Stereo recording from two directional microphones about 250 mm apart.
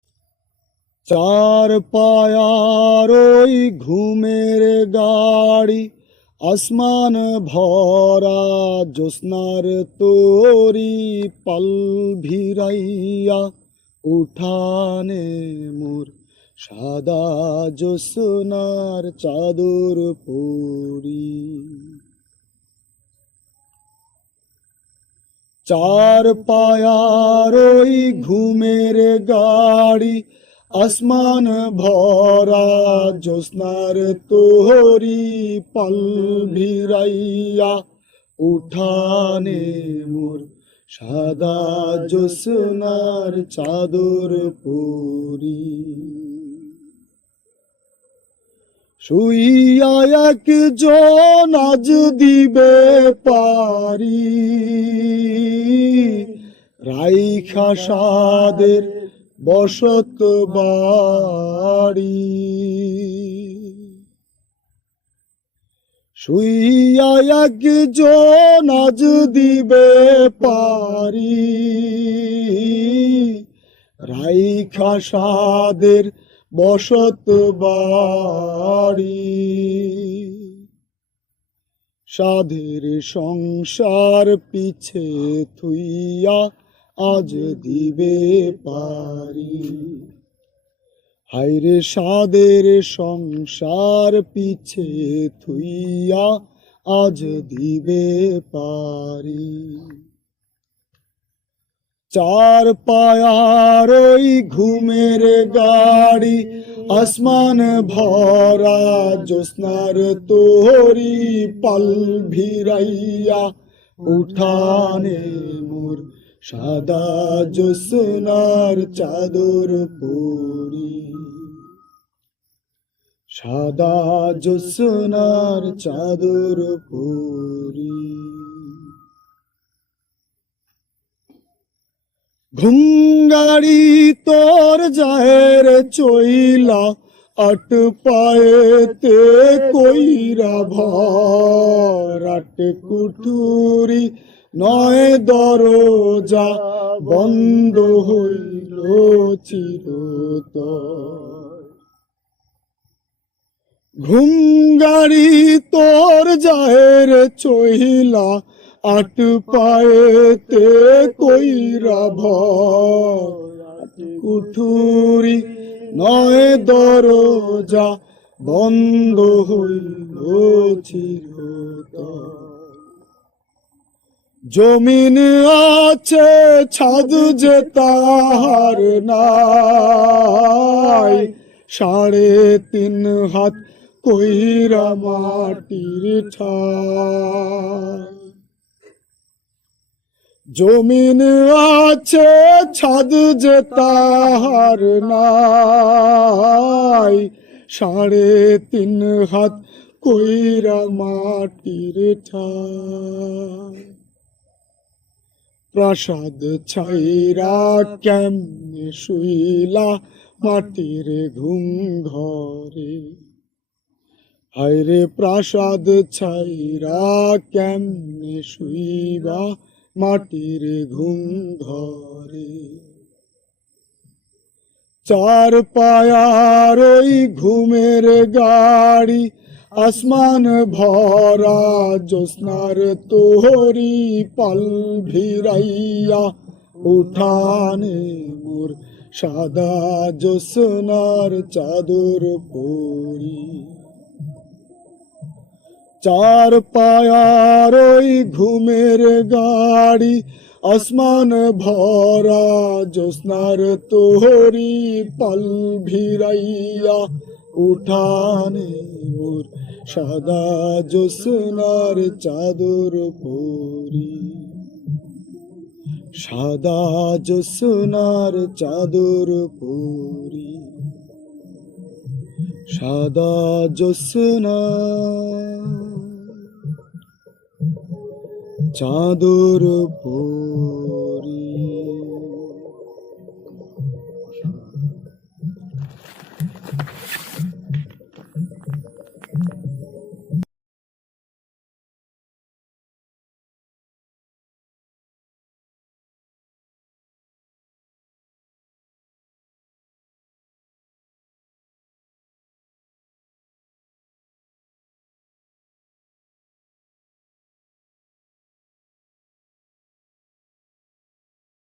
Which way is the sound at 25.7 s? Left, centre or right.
Left.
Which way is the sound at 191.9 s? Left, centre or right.
Left.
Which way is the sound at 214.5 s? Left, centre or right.
Left.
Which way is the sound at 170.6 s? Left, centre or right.
Left.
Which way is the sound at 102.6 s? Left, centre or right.
Left.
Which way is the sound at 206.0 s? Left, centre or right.
Left.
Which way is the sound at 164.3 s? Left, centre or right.
Left.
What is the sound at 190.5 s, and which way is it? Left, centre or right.
Music, left.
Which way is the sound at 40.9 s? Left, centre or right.
Left.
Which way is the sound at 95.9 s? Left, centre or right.
Left.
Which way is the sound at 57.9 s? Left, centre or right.
Left.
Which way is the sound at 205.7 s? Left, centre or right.
Left.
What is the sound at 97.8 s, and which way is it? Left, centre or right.
Mantra, left.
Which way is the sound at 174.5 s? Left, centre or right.
Left.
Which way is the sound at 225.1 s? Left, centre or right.
Left.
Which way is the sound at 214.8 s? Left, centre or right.
Left.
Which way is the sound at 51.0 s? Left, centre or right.
Left.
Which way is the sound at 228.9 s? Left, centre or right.
Left.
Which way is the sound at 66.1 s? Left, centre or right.
Left.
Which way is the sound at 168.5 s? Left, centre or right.
Left.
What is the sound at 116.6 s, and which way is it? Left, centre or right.
Mantra, left.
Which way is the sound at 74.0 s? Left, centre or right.
Left.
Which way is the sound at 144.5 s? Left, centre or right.
Left.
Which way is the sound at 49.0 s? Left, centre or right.
Left.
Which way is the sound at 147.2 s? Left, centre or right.
Left.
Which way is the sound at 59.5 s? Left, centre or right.
Left.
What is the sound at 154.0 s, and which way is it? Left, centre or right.
Mantra, left.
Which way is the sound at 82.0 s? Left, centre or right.
Left.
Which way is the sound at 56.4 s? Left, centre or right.
Left.